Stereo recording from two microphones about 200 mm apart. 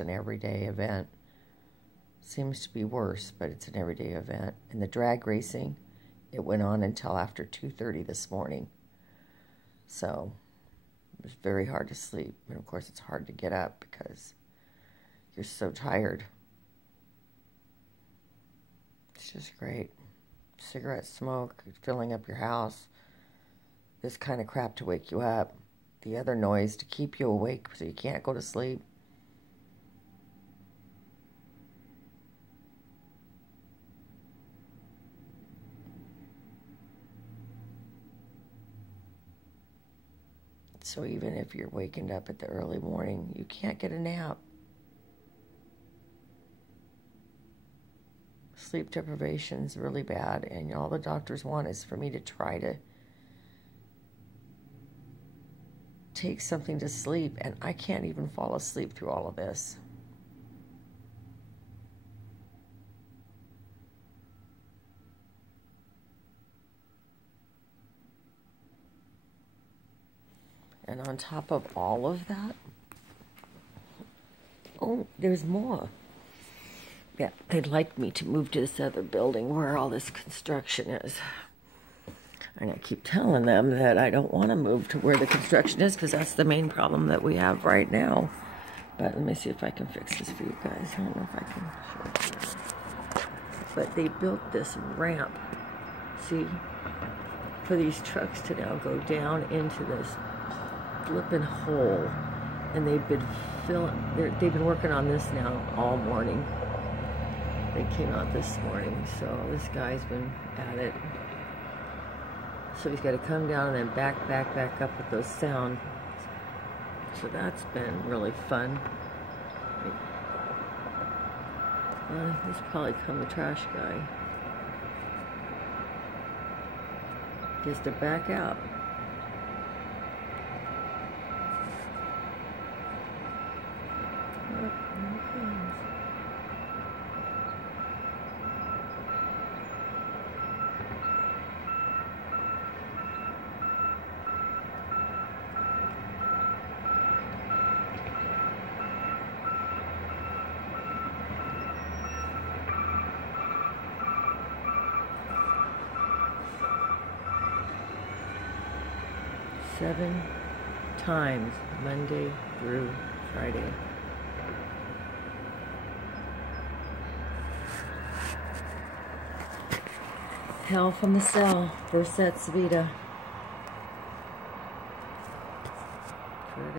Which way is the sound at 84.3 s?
40° right (ahead or behind).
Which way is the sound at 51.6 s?
15° right (ahead or behind).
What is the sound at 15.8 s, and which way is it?
Speech, centre (ahead or behind).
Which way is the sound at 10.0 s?
5° left (ahead or behind).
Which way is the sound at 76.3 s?
5° left (ahead or behind).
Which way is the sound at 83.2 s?
45° right (ahead or behind).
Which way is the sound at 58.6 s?
15° right (ahead or behind).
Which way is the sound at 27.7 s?
20° right (ahead or behind).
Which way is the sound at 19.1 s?
15° right (ahead or behind).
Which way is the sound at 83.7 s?
70° right (ahead or behind).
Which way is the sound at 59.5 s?
15° right (ahead or behind).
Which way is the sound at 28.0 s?
5° left (ahead or behind).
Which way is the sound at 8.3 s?
10° left (ahead or behind).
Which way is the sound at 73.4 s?
20° right (ahead or behind).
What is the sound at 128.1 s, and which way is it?
Speech, 15° right (ahead or behind).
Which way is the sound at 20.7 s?
Centre (ahead or behind).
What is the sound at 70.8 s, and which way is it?
Speech, centre (ahead or behind).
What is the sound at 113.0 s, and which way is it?
Speech, 5° right (ahead or behind).